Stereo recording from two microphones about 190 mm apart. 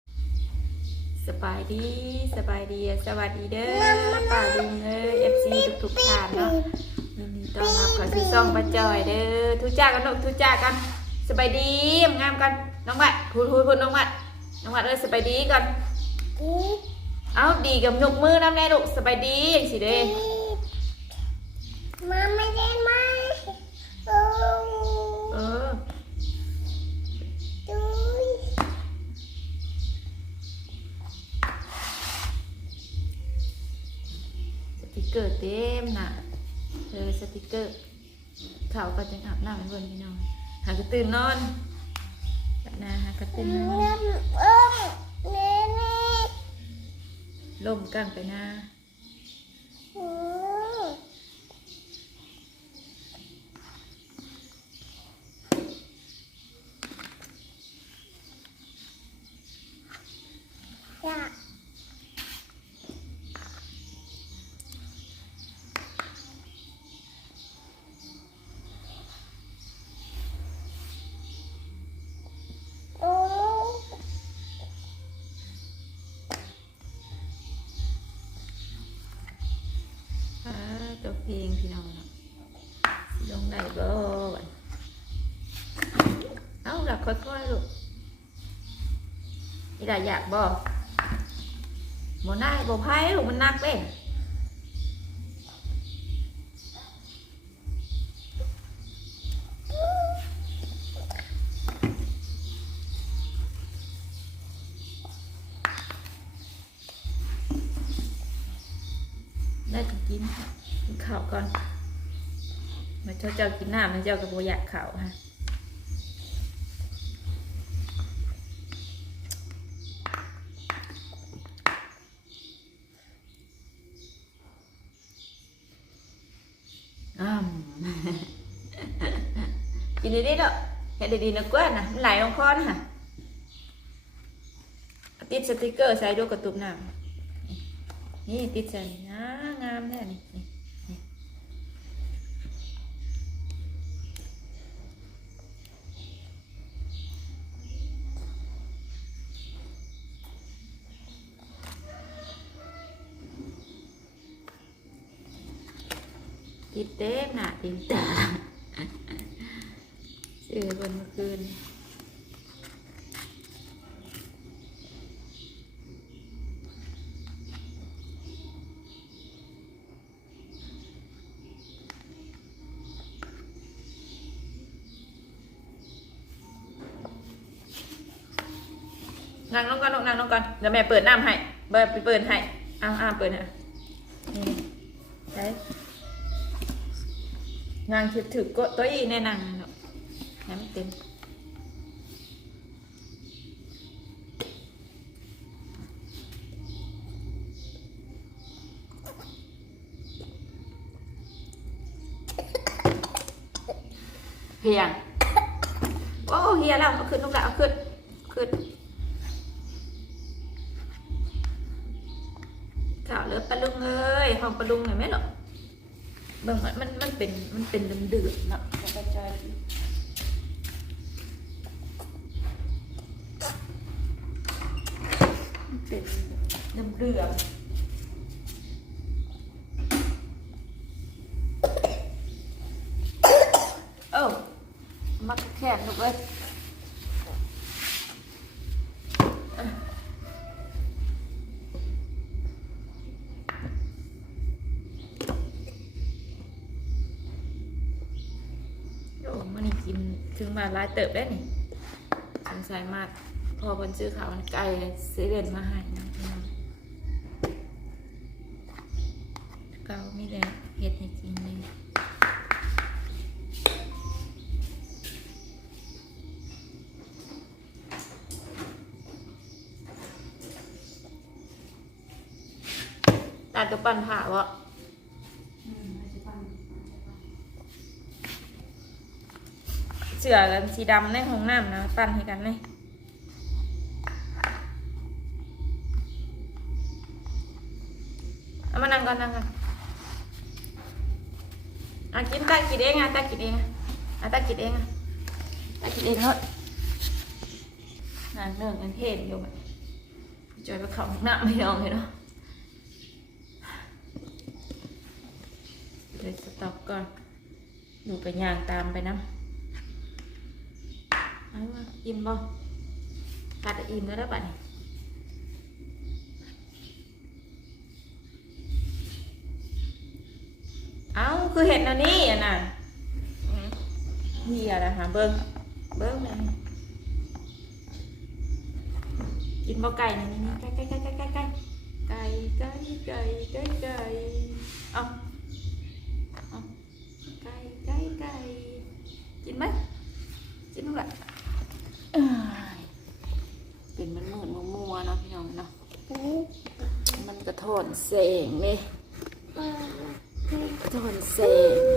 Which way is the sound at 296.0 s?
20° right (ahead or behind).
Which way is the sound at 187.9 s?
Centre (ahead or behind).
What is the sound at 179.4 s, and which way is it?
A woman's voice, 5° right (ahead or behind).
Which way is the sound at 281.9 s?
5° right (ahead or behind).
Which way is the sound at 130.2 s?
5° right (ahead or behind).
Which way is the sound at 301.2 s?
10° right (ahead or behind).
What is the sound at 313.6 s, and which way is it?
A woman's voice, centre (ahead or behind).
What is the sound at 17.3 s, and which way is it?
A woman's voice, 5° right (ahead or behind).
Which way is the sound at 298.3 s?
5° right (ahead or behind).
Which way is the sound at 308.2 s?
Centre (ahead or behind).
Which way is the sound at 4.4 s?
10° left (ahead or behind).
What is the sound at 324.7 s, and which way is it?
A woman's voice, 5° left (ahead or behind).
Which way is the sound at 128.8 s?
5° right (ahead or behind).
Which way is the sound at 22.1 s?
10° left (ahead or behind).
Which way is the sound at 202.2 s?
20° left (ahead or behind).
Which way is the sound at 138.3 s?
Centre (ahead or behind).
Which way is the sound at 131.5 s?
5° right (ahead or behind).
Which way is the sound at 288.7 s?
5° right (ahead or behind).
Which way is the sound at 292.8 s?
5° right (ahead or behind).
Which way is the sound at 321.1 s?
Centre (ahead or behind).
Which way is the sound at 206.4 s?
10° right (ahead or behind).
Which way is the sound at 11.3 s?
5° right (ahead or behind).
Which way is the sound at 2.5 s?
5° right (ahead or behind).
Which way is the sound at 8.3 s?
10° right (ahead or behind).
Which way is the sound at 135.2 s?
5° right (ahead or behind).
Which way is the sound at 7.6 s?
10° left (ahead or behind).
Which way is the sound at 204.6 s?
5° right (ahead or behind).